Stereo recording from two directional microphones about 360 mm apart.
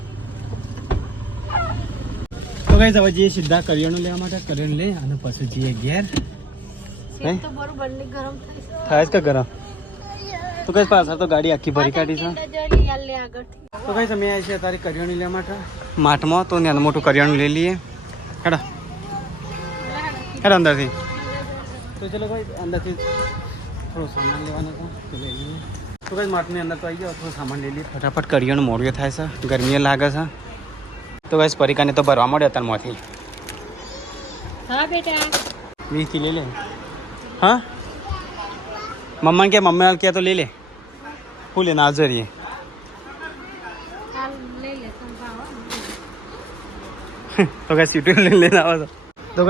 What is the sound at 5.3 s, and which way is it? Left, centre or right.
Speech, centre.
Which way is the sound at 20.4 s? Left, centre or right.
Centre.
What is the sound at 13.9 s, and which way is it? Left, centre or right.
Speech, centre.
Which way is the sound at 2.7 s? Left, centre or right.
Centre.